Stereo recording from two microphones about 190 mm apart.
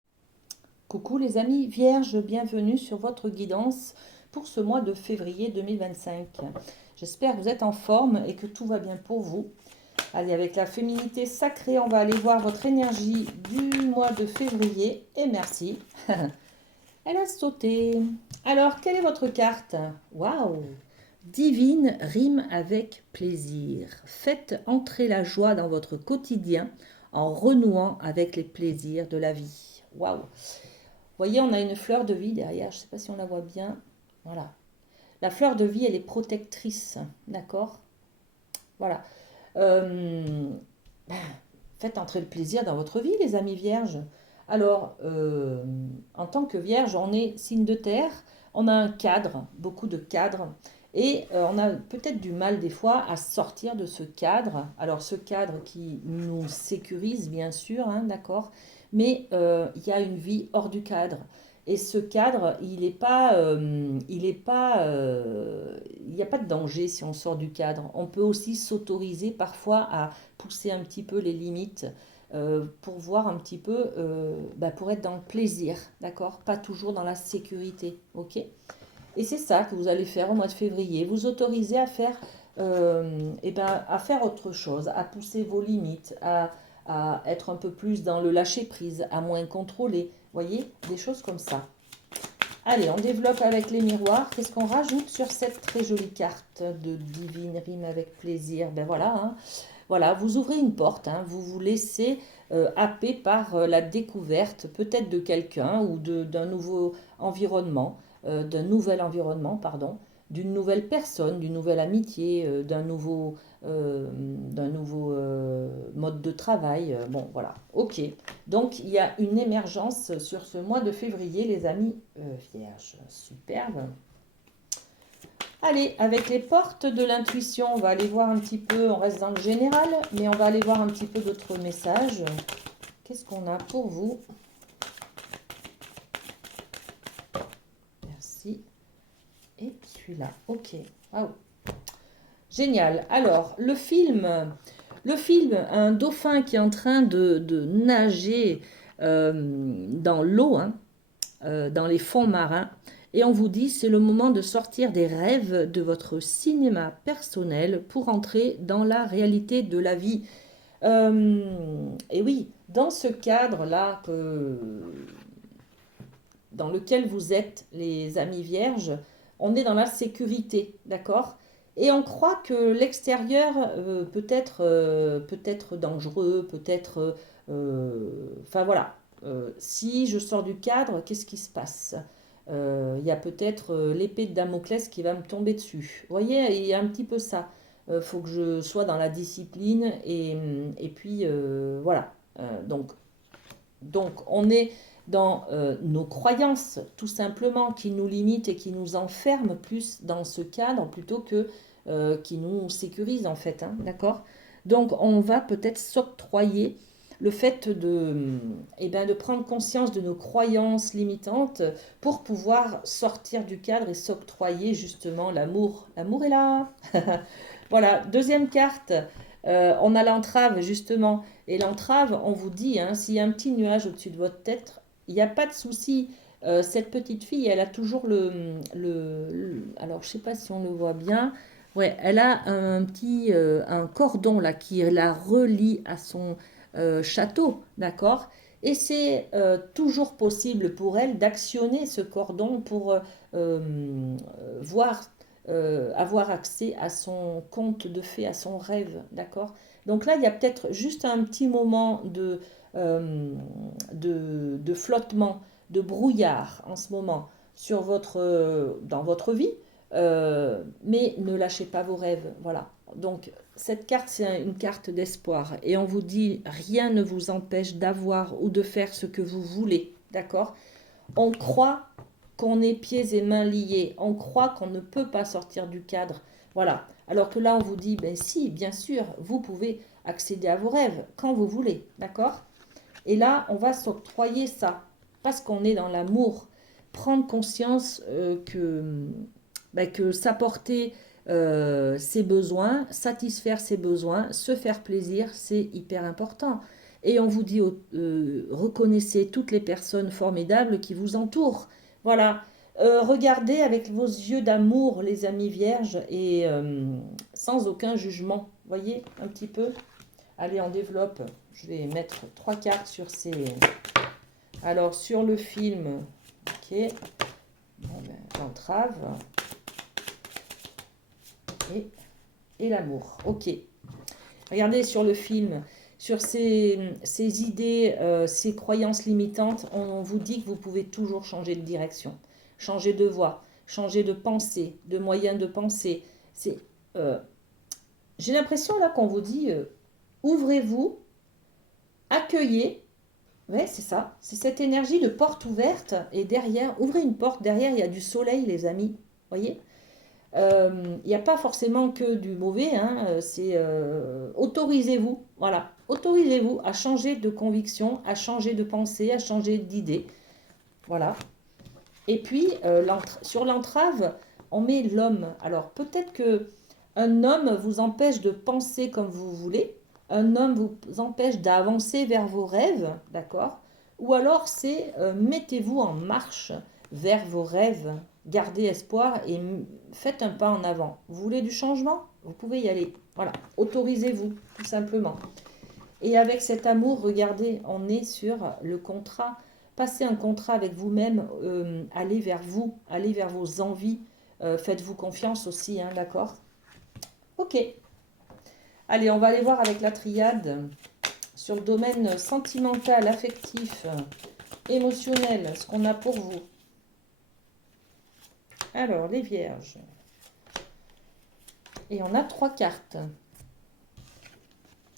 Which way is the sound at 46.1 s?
40° right (ahead or behind).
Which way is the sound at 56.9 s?
40° right (ahead or behind).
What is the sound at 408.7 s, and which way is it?
Speech, 45° right (ahead or behind).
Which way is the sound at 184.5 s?
40° right (ahead or behind).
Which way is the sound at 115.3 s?
35° right (ahead or behind).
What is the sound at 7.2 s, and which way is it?
Speech, 45° right (ahead or behind).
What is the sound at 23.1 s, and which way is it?
A woman's voice, 55° right (ahead or behind).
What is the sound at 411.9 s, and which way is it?
Speech, 45° right (ahead or behind).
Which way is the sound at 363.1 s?
40° right (ahead or behind).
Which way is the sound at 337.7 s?
40° right (ahead or behind).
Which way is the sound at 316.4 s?
40° right (ahead or behind).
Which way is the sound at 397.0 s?
40° right (ahead or behind).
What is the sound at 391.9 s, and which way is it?
Speech, 40° right (ahead or behind).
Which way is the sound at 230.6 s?
40° right (ahead or behind).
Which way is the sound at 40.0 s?
45° right (ahead or behind).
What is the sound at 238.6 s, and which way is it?
Speech, 45° right (ahead or behind).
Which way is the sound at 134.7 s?
35° right (ahead or behind).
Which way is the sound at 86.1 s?
40° right (ahead or behind).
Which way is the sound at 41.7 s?
40° right (ahead or behind).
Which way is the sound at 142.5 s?
45° right (ahead or behind).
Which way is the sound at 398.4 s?
45° right (ahead or behind).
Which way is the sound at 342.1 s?
40° right (ahead or behind).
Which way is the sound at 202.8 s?
60° right (ahead or behind).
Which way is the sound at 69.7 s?
60° right (ahead or behind).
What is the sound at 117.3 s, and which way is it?
Speech, 40° right (ahead or behind).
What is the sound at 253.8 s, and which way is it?
Speech, 40° right (ahead or behind).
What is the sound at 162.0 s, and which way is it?
Speech, 40° right (ahead or behind).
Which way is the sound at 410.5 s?
20° right (ahead or behind).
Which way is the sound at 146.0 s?
55° right (ahead or behind).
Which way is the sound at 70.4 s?
40° right (ahead or behind).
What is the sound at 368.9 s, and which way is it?
A woman's voice, 40° right (ahead or behind).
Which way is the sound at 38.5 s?
40° right (ahead or behind).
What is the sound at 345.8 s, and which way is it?
A woman's voice, 45° right (ahead or behind).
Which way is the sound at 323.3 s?
40° right (ahead or behind).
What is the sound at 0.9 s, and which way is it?
Speech, 35° right (ahead or behind).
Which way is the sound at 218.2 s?
45° right (ahead or behind).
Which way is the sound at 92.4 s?
35° right (ahead or behind).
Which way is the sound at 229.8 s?
40° right (ahead or behind).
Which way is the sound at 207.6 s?
45° right (ahead or behind).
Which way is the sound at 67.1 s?
60° right (ahead or behind).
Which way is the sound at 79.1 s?
40° right (ahead or behind).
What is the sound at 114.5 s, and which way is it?
A woman's voice, 35° right (ahead or behind).